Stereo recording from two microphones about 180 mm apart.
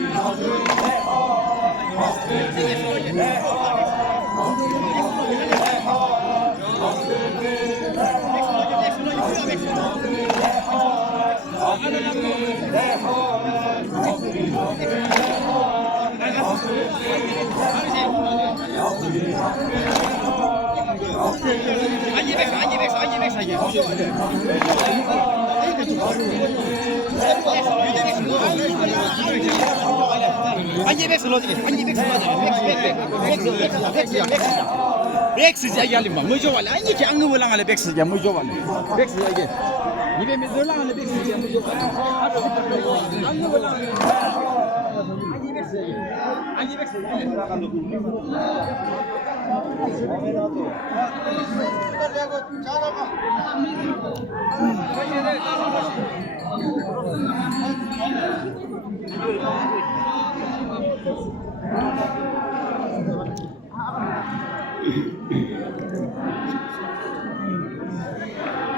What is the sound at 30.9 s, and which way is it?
Speech, 50° right (ahead or behind).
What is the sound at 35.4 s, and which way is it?
Speech, 60° right (ahead or behind).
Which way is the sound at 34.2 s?
35° right (ahead or behind).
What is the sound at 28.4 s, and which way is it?
Speech, 50° right (ahead or behind).